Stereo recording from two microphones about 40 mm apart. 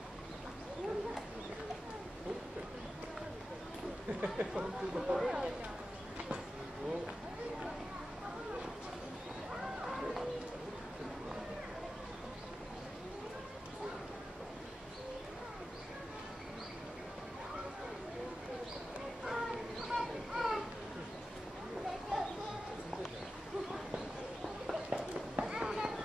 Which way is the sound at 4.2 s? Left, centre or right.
Right.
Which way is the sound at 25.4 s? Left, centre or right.
Centre.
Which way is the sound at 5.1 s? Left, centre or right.
Centre.